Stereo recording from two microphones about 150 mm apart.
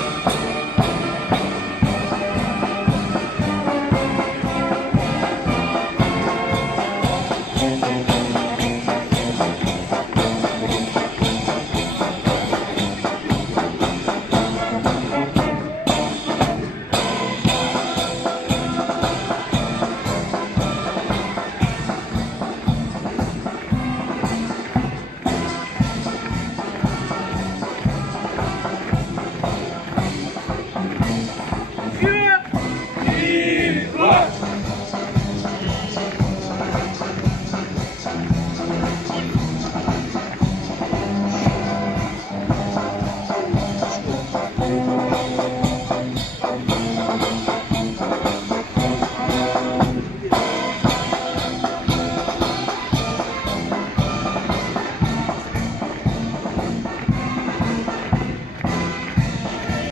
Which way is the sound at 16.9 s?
10° right (ahead or behind).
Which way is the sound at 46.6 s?
10° left (ahead or behind).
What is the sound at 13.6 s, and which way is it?
Music, 5° left (ahead or behind).